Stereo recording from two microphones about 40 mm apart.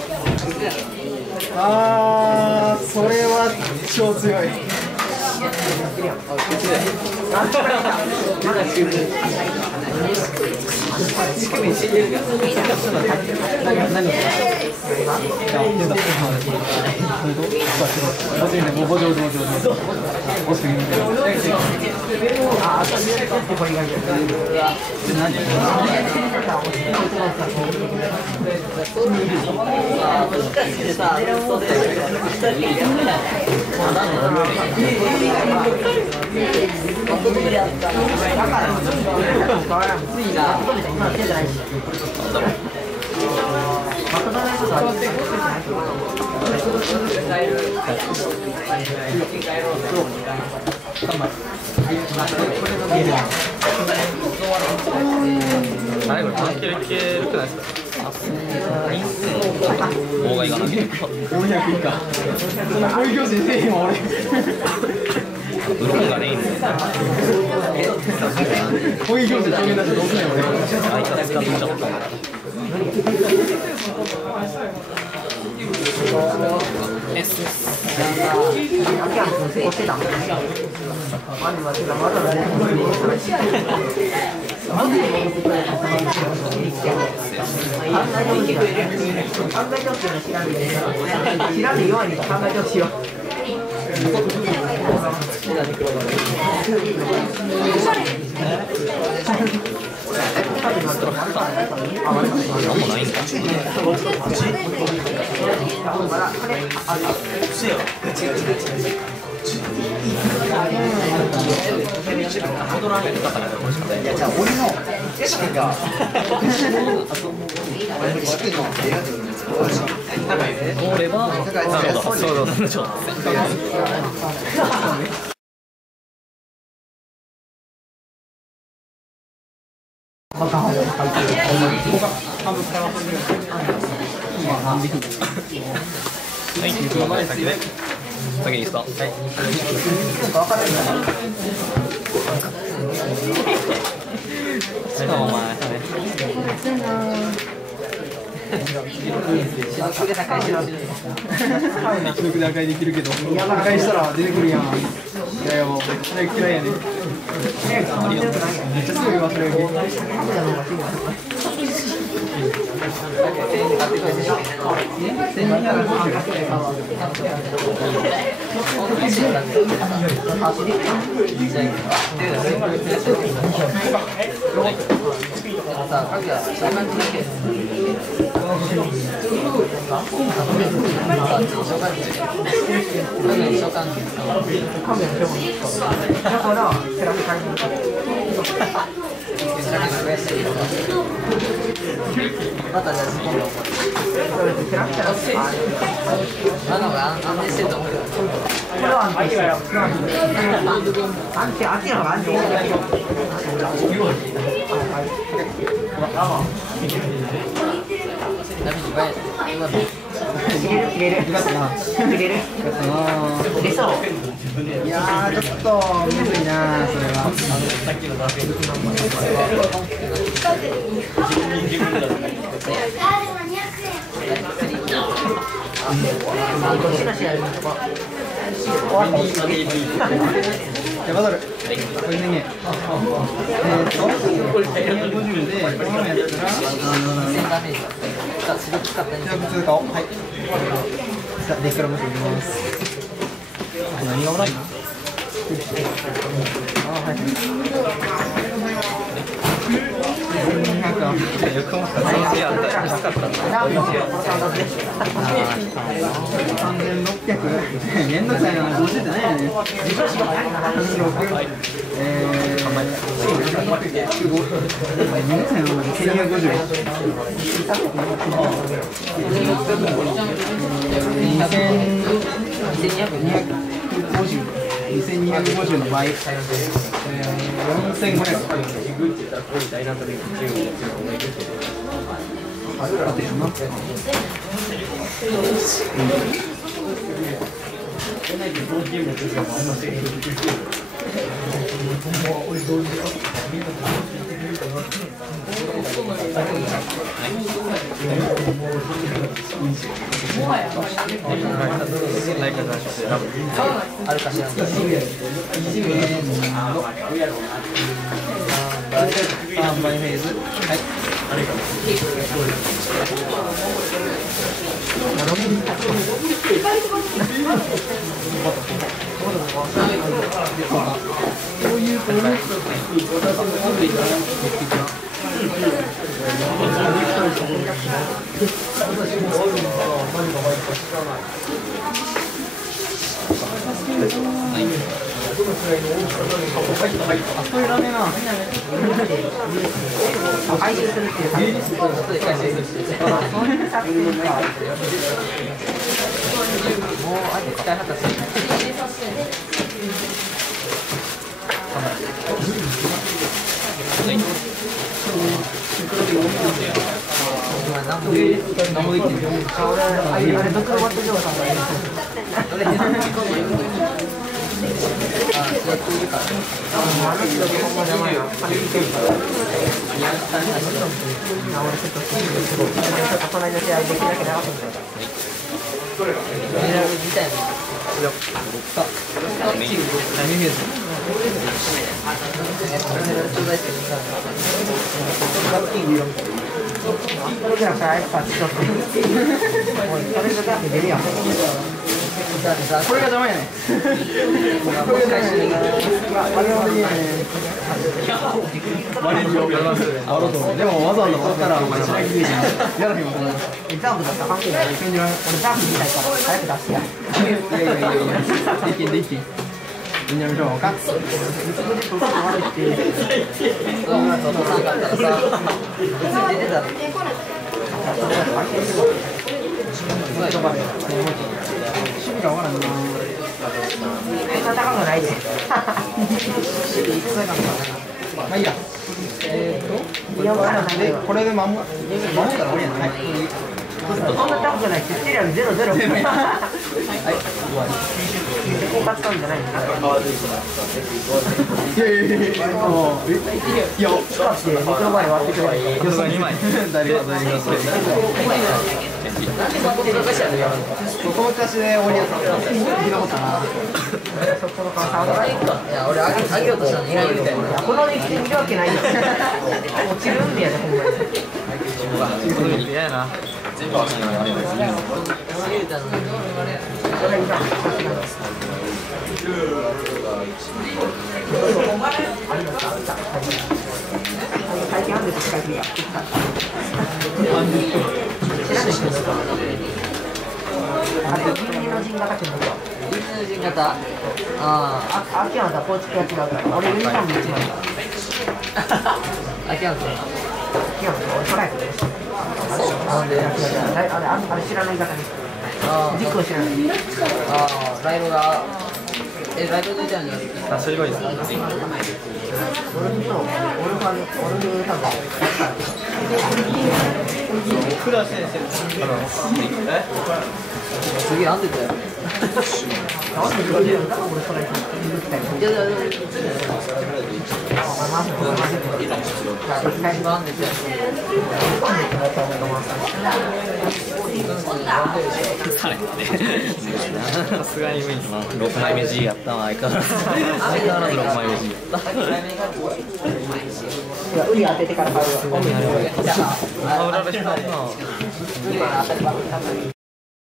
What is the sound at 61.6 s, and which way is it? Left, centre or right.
Speech, centre.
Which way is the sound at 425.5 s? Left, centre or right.
Centre.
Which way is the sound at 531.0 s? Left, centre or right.
Centre.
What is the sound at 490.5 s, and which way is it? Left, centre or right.
Speech, centre.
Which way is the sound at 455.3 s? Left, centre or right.
Centre.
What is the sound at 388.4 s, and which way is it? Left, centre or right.
Speech, centre.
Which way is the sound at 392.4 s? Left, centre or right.
Centre.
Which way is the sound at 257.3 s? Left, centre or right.
Centre.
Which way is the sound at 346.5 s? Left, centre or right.
Centre.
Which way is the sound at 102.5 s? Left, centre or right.
Centre.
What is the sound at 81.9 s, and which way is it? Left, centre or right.
Speech, centre.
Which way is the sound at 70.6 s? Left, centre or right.
Centre.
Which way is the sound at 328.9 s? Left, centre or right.
Centre.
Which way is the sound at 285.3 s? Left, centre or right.
Centre.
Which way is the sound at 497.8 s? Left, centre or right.
Centre.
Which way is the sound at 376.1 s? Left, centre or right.
Centre.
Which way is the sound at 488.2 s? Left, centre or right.
Centre.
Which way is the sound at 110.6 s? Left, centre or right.
Centre.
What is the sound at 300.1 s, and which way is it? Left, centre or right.
Speech, centre.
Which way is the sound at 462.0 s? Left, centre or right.
Right.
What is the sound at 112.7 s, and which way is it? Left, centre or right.
Speech, centre.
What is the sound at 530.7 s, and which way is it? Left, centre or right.
Speech, left.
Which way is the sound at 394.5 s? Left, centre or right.
Centre.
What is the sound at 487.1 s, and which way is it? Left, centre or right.
Speech, centre.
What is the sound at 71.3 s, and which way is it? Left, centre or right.
Speech, centre.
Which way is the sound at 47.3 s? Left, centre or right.
Centre.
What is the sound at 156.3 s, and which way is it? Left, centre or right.
Speech, centre.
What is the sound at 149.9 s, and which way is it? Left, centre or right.
Speech, centre.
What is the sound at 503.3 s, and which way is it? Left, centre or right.
Speech, centre.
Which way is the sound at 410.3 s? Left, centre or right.
Centre.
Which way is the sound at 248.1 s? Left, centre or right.
Centre.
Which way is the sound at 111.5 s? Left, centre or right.
Centre.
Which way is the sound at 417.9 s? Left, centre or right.
Centre.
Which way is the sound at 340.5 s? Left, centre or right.
Centre.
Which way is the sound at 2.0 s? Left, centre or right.
Right.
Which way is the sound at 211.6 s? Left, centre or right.
Centre.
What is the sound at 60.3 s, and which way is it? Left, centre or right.
Speech, left.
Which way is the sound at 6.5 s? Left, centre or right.
Centre.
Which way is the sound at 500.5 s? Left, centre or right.
Centre.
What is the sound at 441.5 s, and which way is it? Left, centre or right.
Speech, centre.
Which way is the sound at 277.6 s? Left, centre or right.
Centre.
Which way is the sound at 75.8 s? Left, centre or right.
Centre.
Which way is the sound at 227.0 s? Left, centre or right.
Centre.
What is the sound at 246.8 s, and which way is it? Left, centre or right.
Speech, centre.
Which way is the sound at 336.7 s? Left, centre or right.
Centre.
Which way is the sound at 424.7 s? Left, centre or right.
Centre.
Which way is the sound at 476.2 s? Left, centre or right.
Centre.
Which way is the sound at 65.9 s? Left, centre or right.
Centre.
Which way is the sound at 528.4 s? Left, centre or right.
Centre.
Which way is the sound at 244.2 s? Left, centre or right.
Right.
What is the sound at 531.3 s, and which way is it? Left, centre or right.
Speech, left.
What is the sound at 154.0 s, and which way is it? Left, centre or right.
Speech, centre.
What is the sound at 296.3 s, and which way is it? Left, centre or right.
Speech, centre.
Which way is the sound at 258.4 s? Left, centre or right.
Centre.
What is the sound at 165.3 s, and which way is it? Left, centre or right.
Speech, centre.